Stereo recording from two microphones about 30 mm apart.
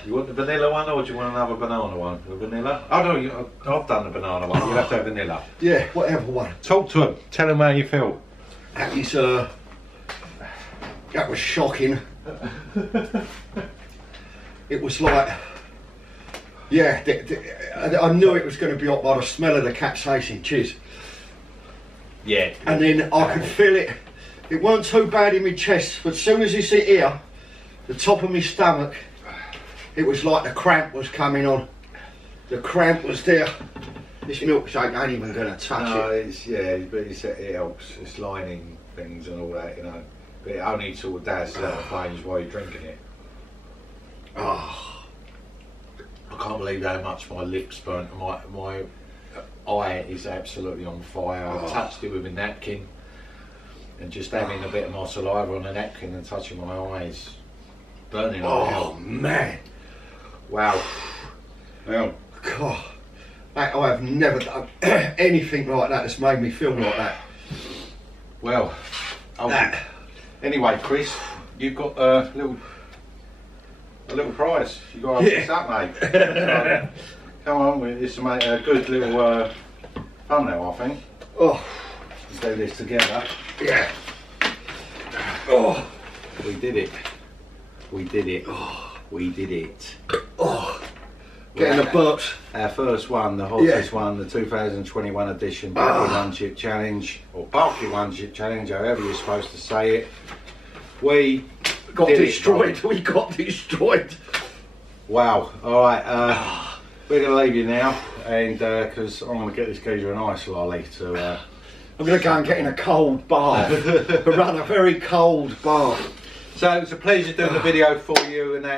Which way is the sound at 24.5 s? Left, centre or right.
Centre.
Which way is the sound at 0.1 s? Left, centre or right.
Centre.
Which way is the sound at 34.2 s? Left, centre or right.
Centre.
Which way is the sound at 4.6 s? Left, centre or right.
Centre.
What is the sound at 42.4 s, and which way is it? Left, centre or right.
Speech, centre.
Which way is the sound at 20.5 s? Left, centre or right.
Centre.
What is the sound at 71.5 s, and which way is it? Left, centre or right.
Speech, centre.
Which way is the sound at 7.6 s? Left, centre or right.
Right.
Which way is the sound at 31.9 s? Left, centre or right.
Centre.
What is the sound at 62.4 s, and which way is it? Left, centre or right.
A man's voice, right.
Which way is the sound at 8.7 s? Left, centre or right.
Centre.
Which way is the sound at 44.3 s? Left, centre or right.
Centre.